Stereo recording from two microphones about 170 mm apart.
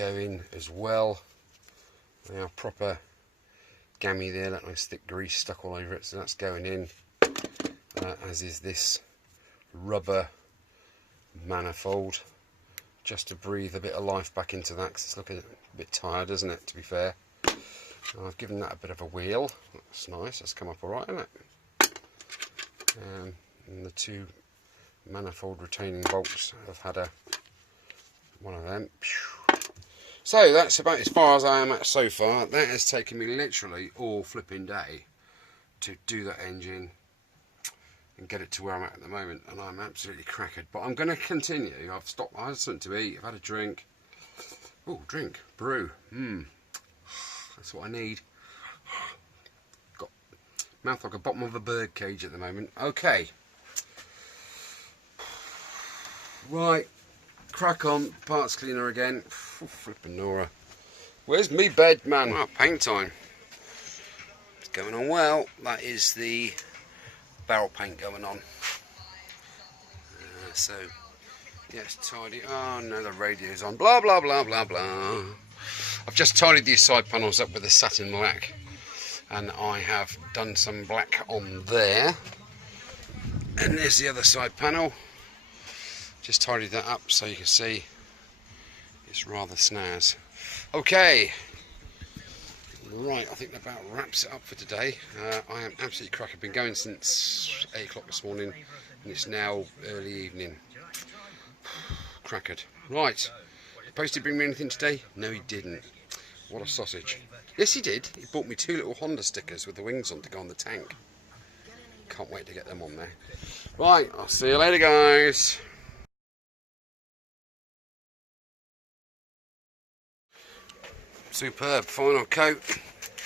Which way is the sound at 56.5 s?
20° right (ahead or behind).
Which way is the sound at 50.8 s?
10° right (ahead or behind).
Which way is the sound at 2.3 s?
20° right (ahead or behind).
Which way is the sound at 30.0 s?
30° right (ahead or behind).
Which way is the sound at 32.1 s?
70° right (ahead or behind).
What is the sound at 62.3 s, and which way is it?
Speech, 5° right (ahead or behind).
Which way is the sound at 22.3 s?
15° right (ahead or behind).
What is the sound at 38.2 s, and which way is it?
Speech, 5° right (ahead or behind).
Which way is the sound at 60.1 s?
60° right (ahead or behind).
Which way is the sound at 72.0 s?
10° right (ahead or behind).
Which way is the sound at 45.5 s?
5° right (ahead or behind).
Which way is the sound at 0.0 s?
20° right (ahead or behind).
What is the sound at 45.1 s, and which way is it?
Speech, 20° right (ahead or behind).